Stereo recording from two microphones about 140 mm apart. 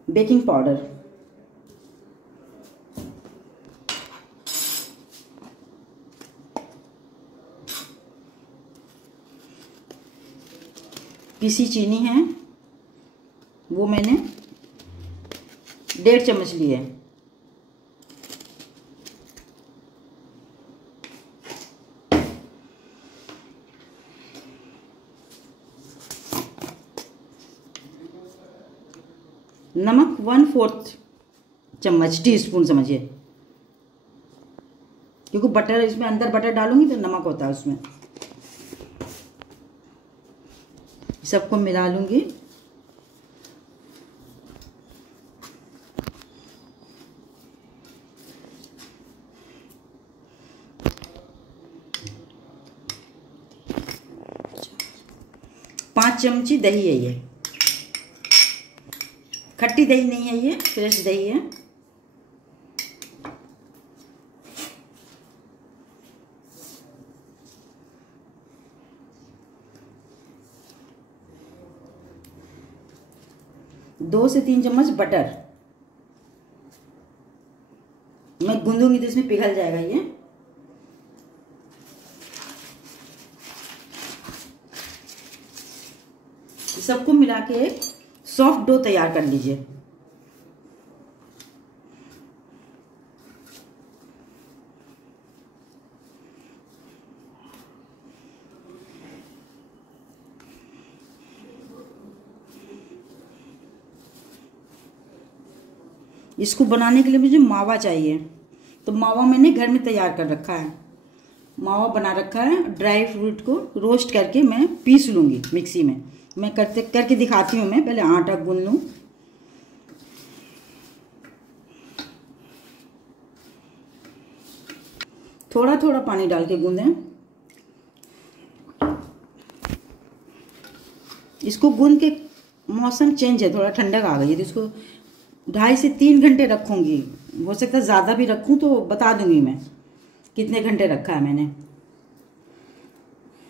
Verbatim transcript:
Baking powder, PC चीनी है वो मैंने डेढ़ चम्मच ली है, नमक वन फोर्थ चम्मच टी स्पून समझिए, क्योंकि बटर इसमें अंदर बटर डालूंगी तो नमक होता है उसमें। सबको मिला लूंगी। पाँच चमची दही है, ये खट्टी दही नहीं है, ये फ्रेश दही है। दो से तीन चम्मच बटर, मैं गूंदूंगी तो इसमें पिघल जाएगा ये। सबको मिला के एक सॉफ्ट डो तैयार कर लीजिए। इसको बनाने के लिए मुझे मावा चाहिए, तो मावा मैंने घर में तैयार कर रखा है, मावा बना रखा है। ड्राई फ्रूट को रोस्ट करके मैं पीस लूँगी मिक्सी में। मैं करते करके दिखाती हूँ। मैं पहले आटा गूंद लूँ। थोड़ा थोड़ा पानी डाल के गूंदें। इसको गूंद के, मौसम चेंज है, थोड़ा ठंडक आ गई है, तो इसको ढाई से तीन घंटे रखूँगी। हो सकता है ज़्यादा भी रखूँ तो बता दूँगी मैं कितने घंटे रखा है मैंने।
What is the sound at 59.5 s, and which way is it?
Cutlery, 60° right (ahead or behind).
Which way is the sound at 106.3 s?
60° right (ahead or behind).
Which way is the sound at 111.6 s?
70° right (ahead or behind).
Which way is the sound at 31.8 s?
70° right (ahead or behind).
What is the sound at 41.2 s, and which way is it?
Speech, 75° right (ahead or behind).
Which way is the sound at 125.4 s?
70° right (ahead or behind).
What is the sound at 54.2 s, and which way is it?
Cutlery, 80° right.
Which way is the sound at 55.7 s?
65° right (ahead or behind).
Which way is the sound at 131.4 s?
60° right (ahead or behind).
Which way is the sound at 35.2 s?
75° right (ahead or behind).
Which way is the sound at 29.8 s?
70° right (ahead or behind).